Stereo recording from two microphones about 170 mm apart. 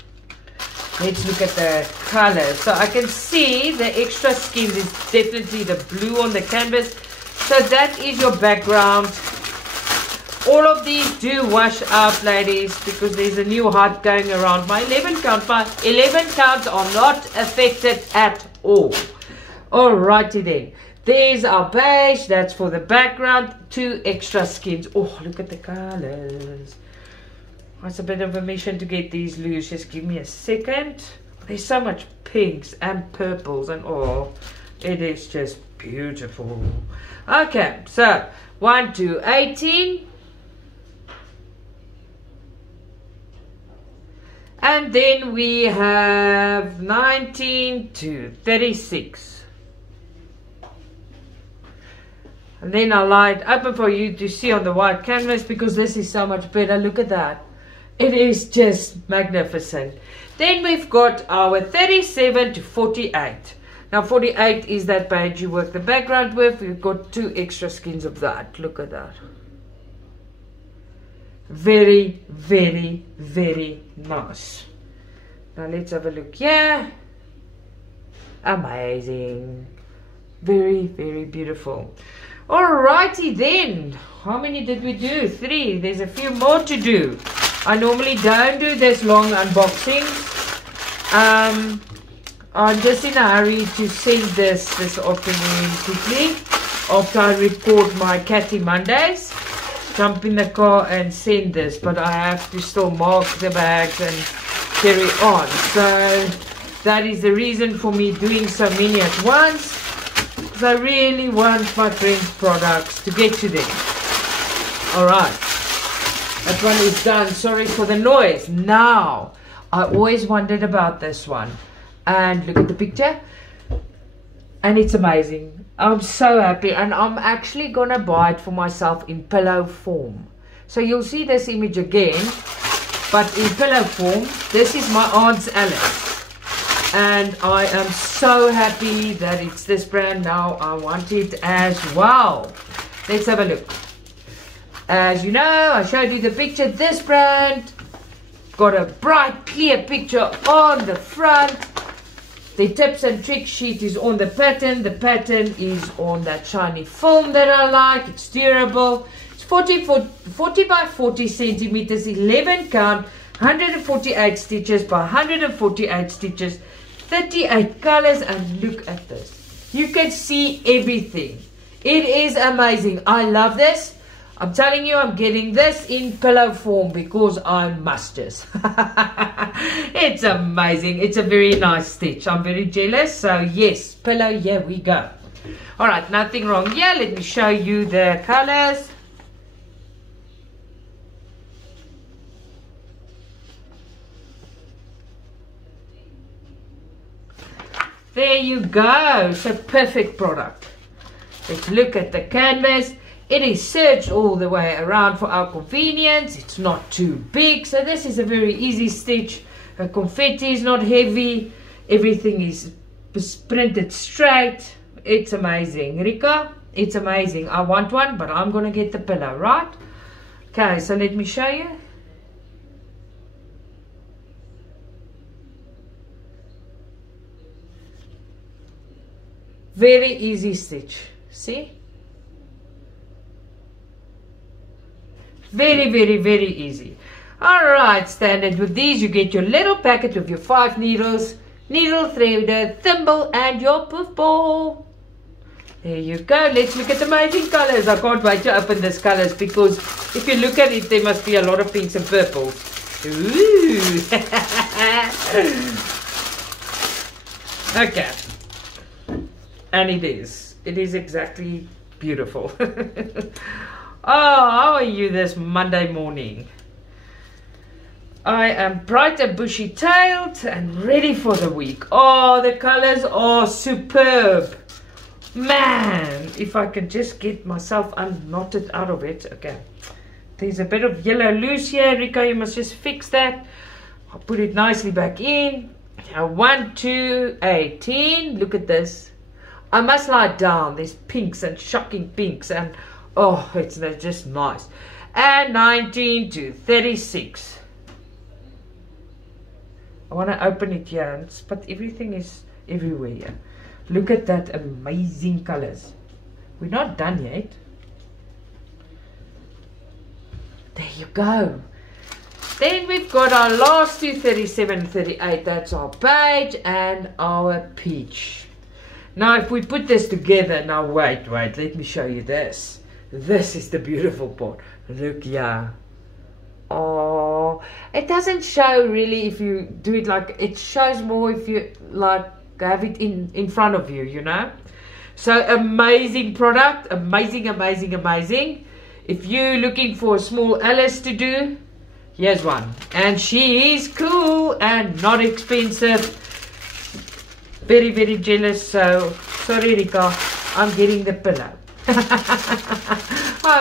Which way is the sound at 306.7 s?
15° right (ahead or behind).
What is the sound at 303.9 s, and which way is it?
Speech, 15° right (ahead or behind).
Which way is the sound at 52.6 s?
15° right (ahead or behind).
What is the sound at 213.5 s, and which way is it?
A woman's voice, 20° right (ahead or behind).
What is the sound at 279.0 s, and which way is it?
Speech, 5° right (ahead or behind).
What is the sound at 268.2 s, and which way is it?
A woman's voice, 5° right (ahead or behind).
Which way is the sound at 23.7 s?
5° left (ahead or behind).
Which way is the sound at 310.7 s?
25° right (ahead or behind).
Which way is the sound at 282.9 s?
5° right (ahead or behind).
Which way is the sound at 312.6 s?
Centre (ahead or behind).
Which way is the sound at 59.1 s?
10° right (ahead or behind).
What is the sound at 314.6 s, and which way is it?
Speech, 20° right (ahead or behind).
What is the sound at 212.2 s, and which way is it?
Speech, 20° right (ahead or behind).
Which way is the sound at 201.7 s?
10° right (ahead or behind).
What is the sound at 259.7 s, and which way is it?
A woman's voice, 15° right (ahead or behind).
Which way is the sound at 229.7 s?
25° right (ahead or behind).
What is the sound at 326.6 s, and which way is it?
Speech, 15° right (ahead or behind).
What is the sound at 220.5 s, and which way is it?
A woman's voice, 15° right (ahead or behind).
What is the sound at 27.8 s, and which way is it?
Speech, centre (ahead or behind).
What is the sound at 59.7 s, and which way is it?
Speech, centre (ahead or behind).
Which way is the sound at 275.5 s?
Centre (ahead or behind).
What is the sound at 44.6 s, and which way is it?
Music, 15° right (ahead or behind).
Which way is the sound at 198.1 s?
10° right (ahead or behind).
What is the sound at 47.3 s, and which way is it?
Speech, 10° right (ahead or behind).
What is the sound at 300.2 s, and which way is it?
Speech, 10° right (ahead or behind).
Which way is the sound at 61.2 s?
20° right (ahead or behind).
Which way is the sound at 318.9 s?
10° right (ahead or behind).